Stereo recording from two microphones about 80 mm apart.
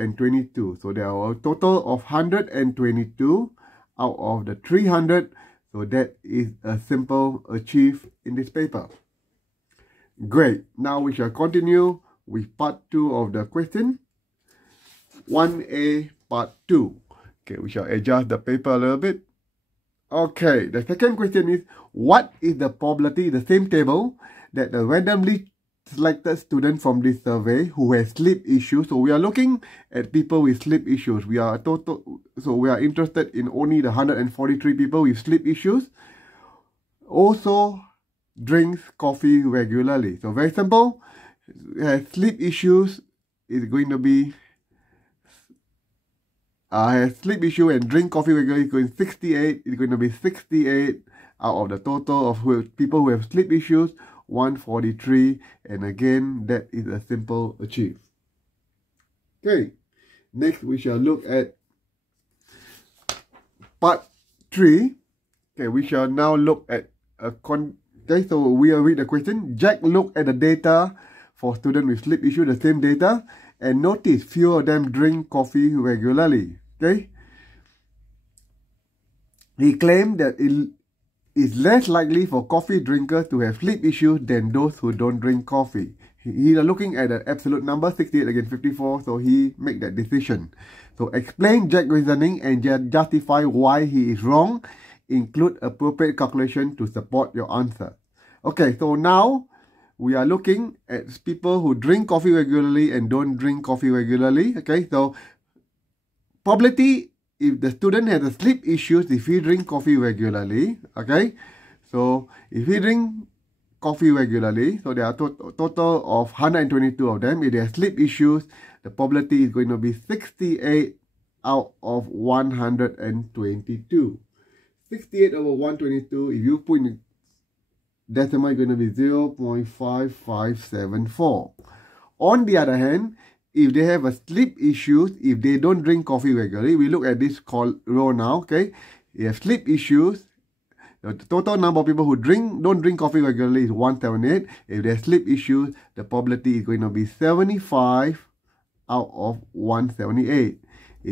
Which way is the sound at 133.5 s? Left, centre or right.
Centre.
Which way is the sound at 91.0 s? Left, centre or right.
Left.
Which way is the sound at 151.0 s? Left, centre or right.
Centre.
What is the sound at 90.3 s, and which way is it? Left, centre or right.
Speech, centre.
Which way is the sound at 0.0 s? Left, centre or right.
Left.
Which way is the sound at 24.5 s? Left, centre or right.
Left.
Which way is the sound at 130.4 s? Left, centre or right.
Left.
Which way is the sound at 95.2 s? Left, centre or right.
Left.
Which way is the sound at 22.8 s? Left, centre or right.
Left.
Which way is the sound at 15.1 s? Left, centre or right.
Left.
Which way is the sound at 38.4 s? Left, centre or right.
Left.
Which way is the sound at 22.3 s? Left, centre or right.
Centre.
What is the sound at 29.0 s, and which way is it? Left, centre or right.
Speech, centre.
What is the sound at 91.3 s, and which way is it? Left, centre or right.
Speech, left.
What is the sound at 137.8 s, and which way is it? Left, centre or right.
Speech, centre.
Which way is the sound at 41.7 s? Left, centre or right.
Centre.